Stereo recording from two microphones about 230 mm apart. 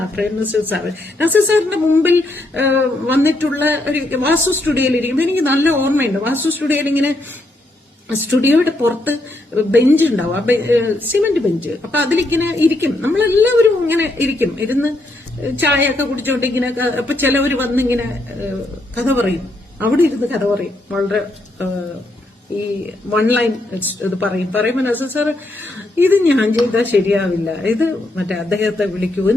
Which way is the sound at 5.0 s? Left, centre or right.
Centre.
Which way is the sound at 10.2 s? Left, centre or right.
Right.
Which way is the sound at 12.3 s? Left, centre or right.
Centre.